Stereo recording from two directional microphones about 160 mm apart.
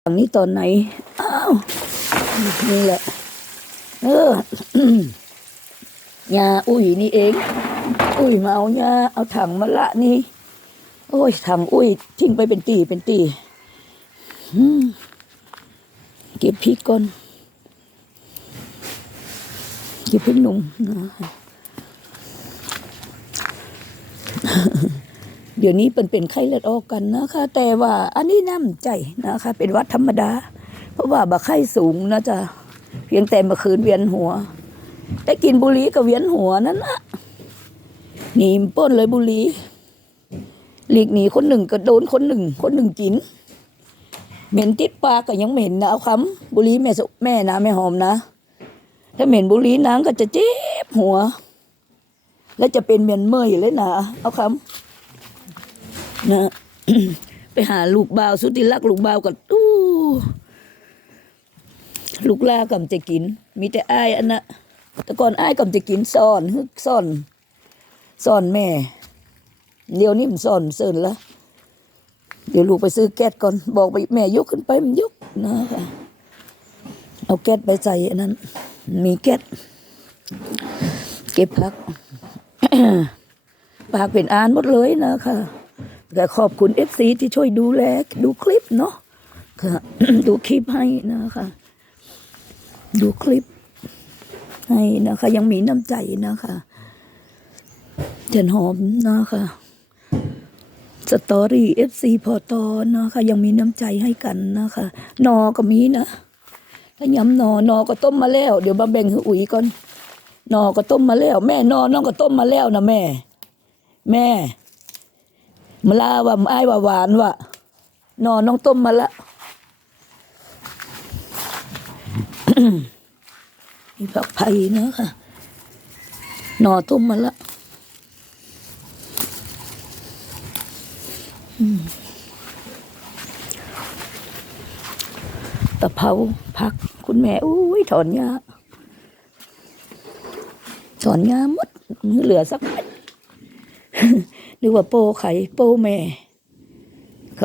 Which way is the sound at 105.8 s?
35° left (ahead or behind).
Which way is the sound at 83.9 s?
5° left (ahead or behind).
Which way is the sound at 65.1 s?
30° left (ahead or behind).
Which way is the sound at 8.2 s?
15° left (ahead or behind).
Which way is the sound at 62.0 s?
45° left (ahead or behind).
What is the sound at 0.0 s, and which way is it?
Speech, 20° left (ahead or behind).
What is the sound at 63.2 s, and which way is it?
Speech, 50° left (ahead or behind).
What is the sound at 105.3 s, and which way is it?
A woman's voice, 20° left (ahead or behind).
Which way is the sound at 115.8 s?
30° left (ahead or behind).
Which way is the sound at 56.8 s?
45° left (ahead or behind).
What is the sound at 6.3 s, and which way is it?
A woman's voice, 20° left (ahead or behind).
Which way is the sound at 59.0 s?
60° left (ahead or behind).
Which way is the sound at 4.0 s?
15° left (ahead or behind).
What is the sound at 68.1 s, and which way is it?
Speech, 20° left (ahead or behind).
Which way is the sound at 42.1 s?
Centre (ahead or behind).